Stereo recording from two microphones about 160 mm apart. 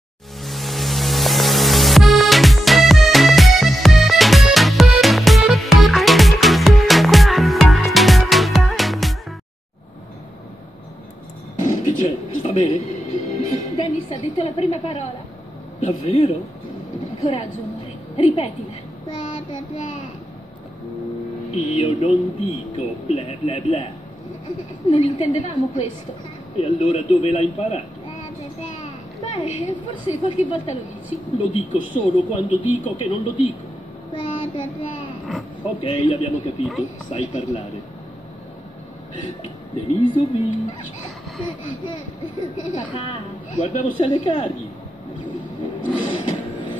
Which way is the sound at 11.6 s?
50° left (ahead or behind).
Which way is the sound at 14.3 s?
40° left (ahead or behind).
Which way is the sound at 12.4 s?
40° left (ahead or behind).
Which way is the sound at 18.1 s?
35° left (ahead or behind).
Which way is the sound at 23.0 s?
35° left (ahead or behind).